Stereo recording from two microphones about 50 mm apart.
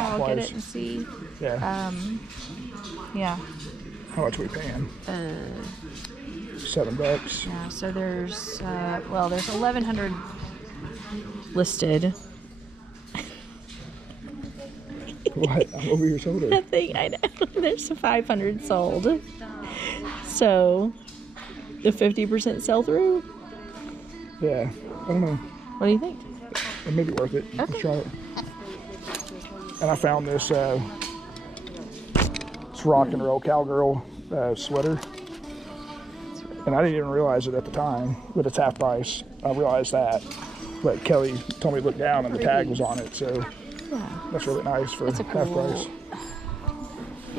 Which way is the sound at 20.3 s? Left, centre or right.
Left.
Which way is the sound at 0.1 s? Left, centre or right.
Centre.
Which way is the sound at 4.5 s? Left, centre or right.
Centre.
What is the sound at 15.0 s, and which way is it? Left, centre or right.
Speech, left.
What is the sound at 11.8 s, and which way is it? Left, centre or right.
Speech, left.